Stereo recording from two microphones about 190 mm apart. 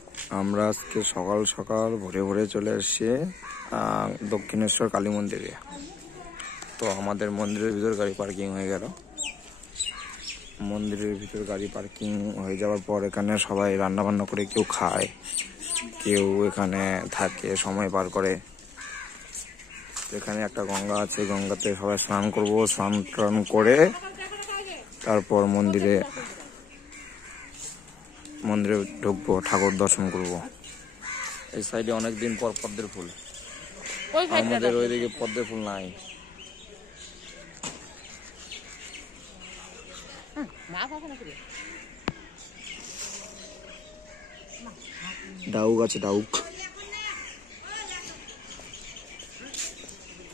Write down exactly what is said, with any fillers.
আমরা আজকে সকাল সকাল ভোরে ভোরে চলে আসছি দক্ষিণেশ্বর কালী মন্দিরে। তো আমাদের মন্দিরের ভিতর গাড়ি পার্কিং হয়ে গেল। মন্দিরের ভিতর গাড়ি পার্কিং হয়ে যাওয়ার পর এখানে সবাই রান্না বান্না করে কেউ খায়, কেউ এখানে থাকে, সময় পার করে। এখানে একটা গঙ্গা আছে, গঙ্গাতে সবাই স্নান করবো। স্নান টান করে তারপর মন্দিরে মন্দিরে ঢুকবো, ঠাকুর দর্শন করব। এই সাইডে অনেকদিন পর পদ্মের ফুল, আমাদের ওইদিকে পদ্মের ফুল নাই। ডাউক আছে, ডাউক।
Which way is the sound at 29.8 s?
15° left (ahead or behind).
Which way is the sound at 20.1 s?
10° right (ahead or behind).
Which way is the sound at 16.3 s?
5° left (ahead or behind).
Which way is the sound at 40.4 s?
15° right (ahead or behind).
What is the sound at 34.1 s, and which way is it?
Speech, 20° right (ahead or behind).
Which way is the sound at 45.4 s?
25° right (ahead or behind).